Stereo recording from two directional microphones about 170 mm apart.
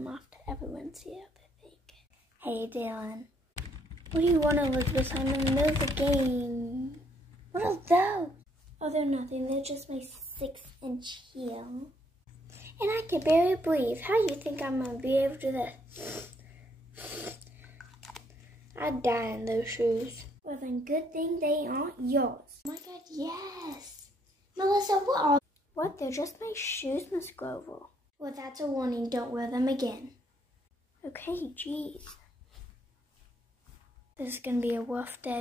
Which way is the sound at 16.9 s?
10° right (ahead or behind).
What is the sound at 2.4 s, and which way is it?
A child's voice, 10° right (ahead or behind).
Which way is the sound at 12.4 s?
15° right (ahead or behind).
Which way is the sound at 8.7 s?
40° right (ahead or behind).